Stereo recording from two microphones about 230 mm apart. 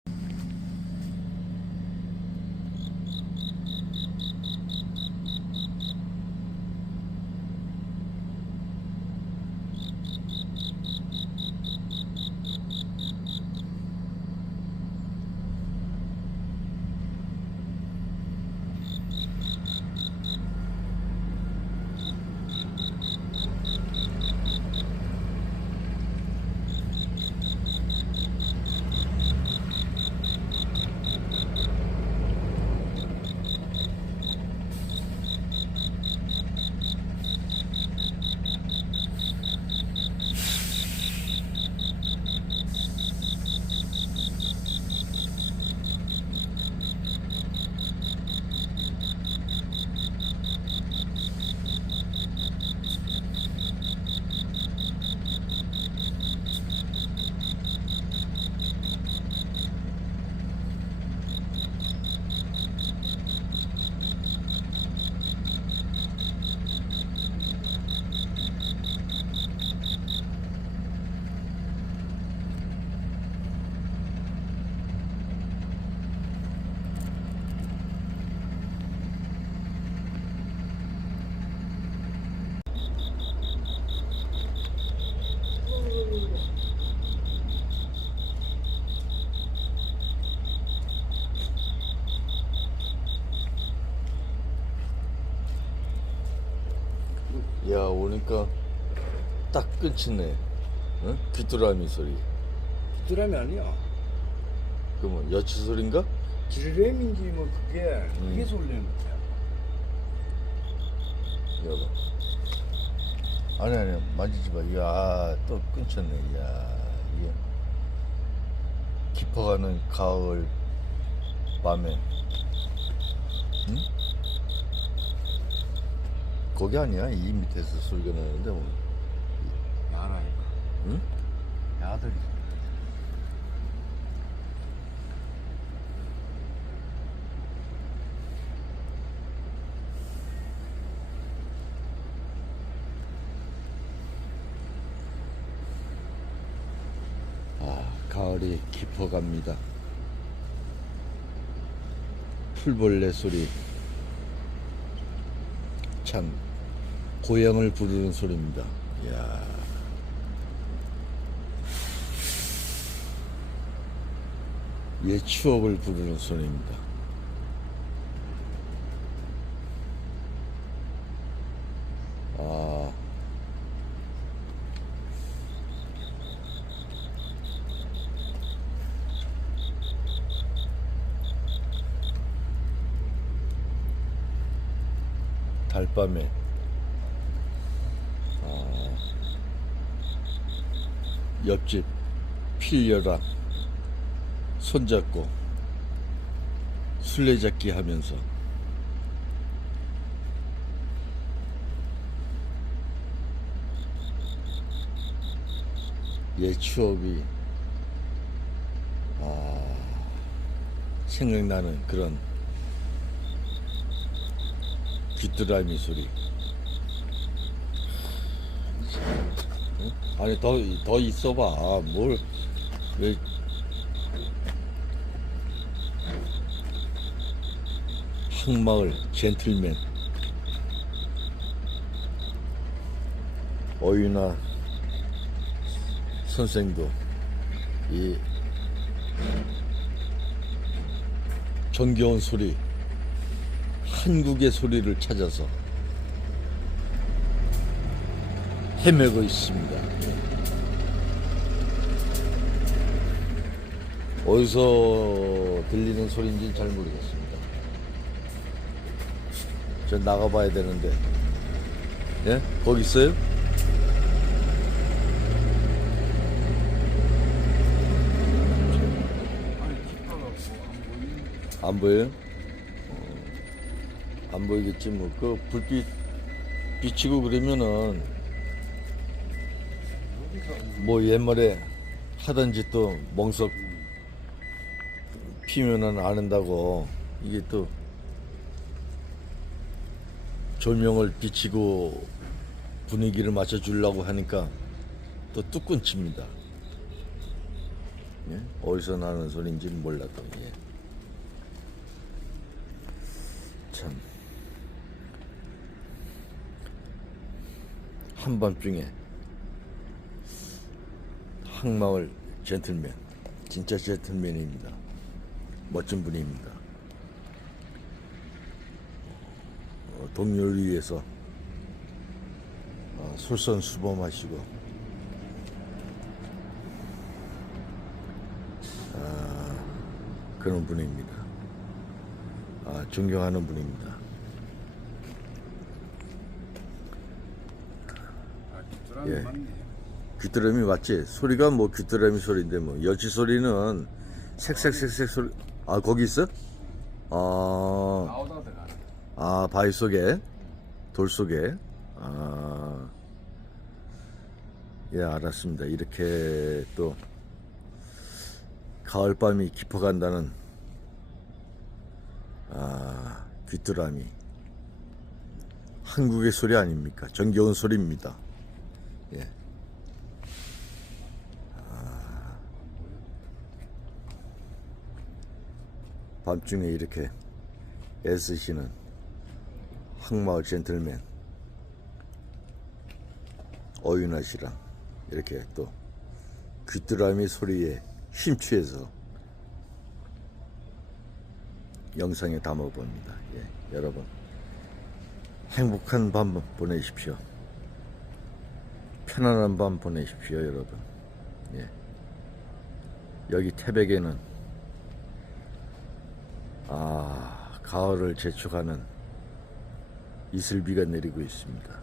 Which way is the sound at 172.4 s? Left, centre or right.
Left.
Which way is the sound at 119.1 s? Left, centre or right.
Centre.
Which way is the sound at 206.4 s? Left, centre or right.
Left.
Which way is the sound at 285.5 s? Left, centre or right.
Centre.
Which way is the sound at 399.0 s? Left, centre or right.
Centre.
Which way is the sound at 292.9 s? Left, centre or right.
Left.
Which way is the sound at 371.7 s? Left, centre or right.
Centre.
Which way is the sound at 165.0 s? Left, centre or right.
Left.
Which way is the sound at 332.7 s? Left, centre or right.
Centre.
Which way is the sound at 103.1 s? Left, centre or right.
Left.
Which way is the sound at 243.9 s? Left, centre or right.
Left.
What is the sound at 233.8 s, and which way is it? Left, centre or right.
Speech, centre.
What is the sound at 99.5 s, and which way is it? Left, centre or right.
Speech, centre.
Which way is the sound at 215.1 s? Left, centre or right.
Left.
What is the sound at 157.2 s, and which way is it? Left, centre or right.
Speech, left.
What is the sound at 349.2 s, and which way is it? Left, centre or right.
Speech, centre.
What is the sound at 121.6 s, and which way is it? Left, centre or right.
Speech, centre.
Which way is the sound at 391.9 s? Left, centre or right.
Centre.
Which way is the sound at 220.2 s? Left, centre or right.
Left.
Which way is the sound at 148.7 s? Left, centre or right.
Left.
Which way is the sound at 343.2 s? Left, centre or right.
Centre.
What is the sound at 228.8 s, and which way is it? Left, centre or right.
Speech, left.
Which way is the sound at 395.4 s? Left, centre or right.
Centre.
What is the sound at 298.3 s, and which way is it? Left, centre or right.
Speech, centre.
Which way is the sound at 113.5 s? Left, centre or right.
Centre.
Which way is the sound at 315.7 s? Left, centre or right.
Centre.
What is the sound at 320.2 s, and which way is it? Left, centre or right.
Speech, centre.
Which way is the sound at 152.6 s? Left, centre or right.
Left.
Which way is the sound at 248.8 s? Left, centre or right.
Centre.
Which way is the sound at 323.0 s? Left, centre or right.
Centre.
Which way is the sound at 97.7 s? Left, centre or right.
Left.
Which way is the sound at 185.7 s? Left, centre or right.
Left.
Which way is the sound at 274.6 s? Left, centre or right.
Centre.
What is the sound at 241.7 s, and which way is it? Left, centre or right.
Speech, left.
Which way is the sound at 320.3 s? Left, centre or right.
Centre.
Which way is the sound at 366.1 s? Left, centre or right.
Centre.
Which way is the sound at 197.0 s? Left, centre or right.
Left.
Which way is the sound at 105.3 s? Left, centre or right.
Centre.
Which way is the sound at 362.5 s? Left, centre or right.
Centre.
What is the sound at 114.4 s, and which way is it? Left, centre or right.
Speech, centre.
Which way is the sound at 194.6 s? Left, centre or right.
Left.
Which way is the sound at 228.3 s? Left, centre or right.
Left.